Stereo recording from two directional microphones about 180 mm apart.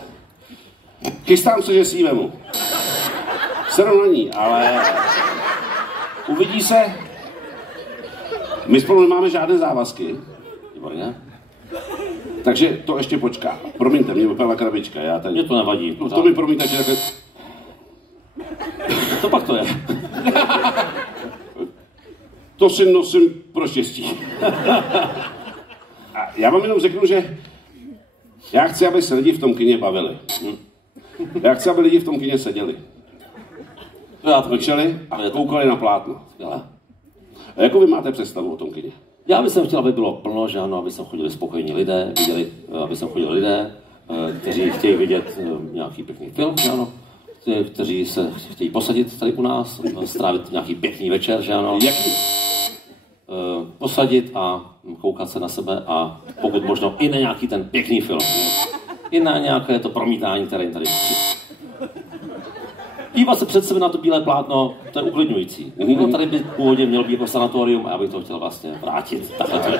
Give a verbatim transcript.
Chystám se, že si ji vemu. Seru na ní, ale uvidí se. My spolu nemáme žádné závazky. Výborně. Takže to ještě počká. Promiňte, mě vypadla krabička. Já tady... Mě to nevadí. No, to mi promiňte, že takhle... To pak to je. To si nosím pro štěstí. A já vám jenom řeknu, že já chci, aby se lidi v tom kině bavili. Já chci, aby lidi v tom kině seděli. Mlčeli a koukali na plátno. A jakou vy máte představu o tom kině? Já bych chtěl, aby bylo plno, že ano, aby sem chodili spokojení lidé, viděli, aby sem chodili lidé, kteří chtějí vidět nějaký pěkný film, že ano, kteří se chtějí posadit tady u nás, strávit nějaký pěkný večer, že ano. Jaký? Posadit a koukat se na sebe a pokud možno i na nějaký ten pěkný film. I na nějaké to promítání, které jim tady dívat se před sebe na to bílé plátno, to je uklidňující. Mm-hmm. No, tady by původně měl být jako sanatorium a já bych to chtěl vlastně vrátit. Takhle to je.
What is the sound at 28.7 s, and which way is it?
Speech, 30° left (ahead or behind).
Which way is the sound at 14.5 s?
30° left (ahead or behind).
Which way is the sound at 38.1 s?
30° left (ahead or behind).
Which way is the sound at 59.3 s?
30° left (ahead or behind).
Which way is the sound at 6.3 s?
25° left (ahead or behind).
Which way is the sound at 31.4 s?
30° left (ahead or behind).